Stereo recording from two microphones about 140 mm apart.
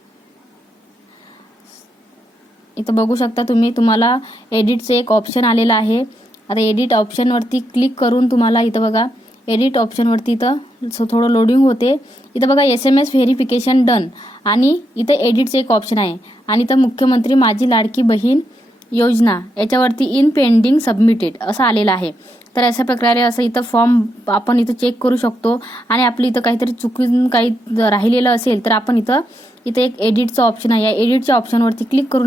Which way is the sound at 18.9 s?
15° left (ahead or behind).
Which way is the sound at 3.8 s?
25° left (ahead or behind).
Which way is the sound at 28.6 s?
15° left (ahead or behind).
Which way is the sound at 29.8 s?
35° left (ahead or behind).